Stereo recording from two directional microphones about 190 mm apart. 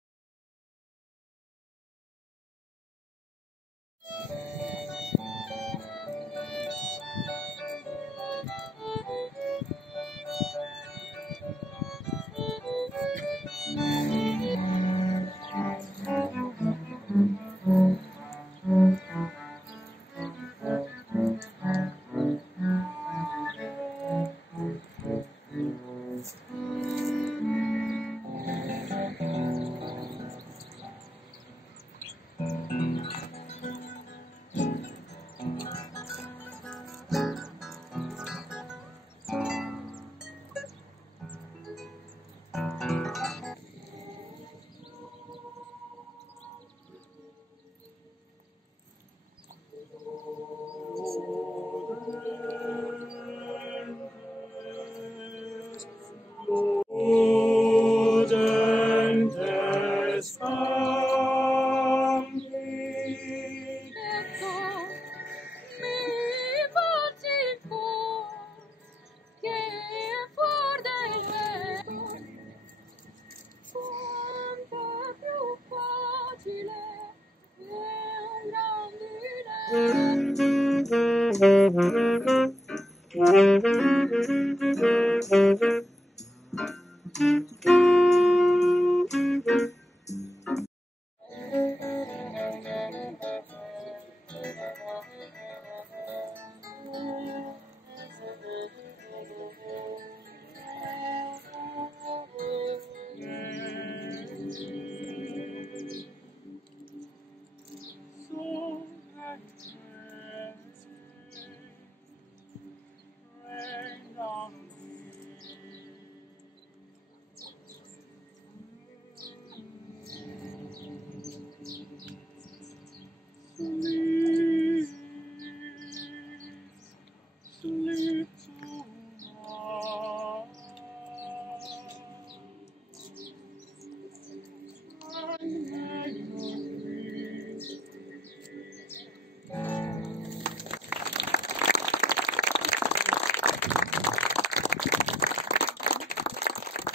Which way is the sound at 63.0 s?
5° left (ahead or behind).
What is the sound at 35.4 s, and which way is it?
Music, 25° left (ahead or behind).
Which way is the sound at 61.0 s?
15° left (ahead or behind).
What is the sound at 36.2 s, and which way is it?
Music, 5° left (ahead or behind).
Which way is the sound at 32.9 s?
30° left (ahead or behind).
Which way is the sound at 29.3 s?
35° right (ahead or behind).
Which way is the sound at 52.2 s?
5° left (ahead or behind).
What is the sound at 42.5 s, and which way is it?
Music, centre (ahead or behind).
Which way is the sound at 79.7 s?
Centre (ahead or behind).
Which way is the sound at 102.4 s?
35° right (ahead or behind).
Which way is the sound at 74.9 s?
30° right (ahead or behind).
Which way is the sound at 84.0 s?
Centre (ahead or behind).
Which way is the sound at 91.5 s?
10° left (ahead or behind).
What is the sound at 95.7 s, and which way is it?
Music, 10° right (ahead or behind).